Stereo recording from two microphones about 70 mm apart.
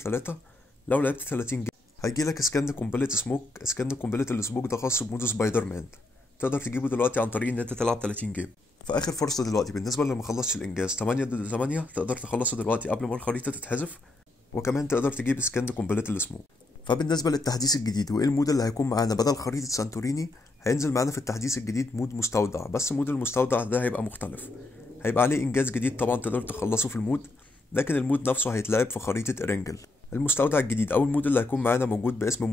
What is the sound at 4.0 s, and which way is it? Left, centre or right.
A man's voice, left.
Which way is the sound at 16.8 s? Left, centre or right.
Left.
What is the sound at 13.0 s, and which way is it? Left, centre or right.
Speech, centre.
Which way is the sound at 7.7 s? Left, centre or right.
Centre.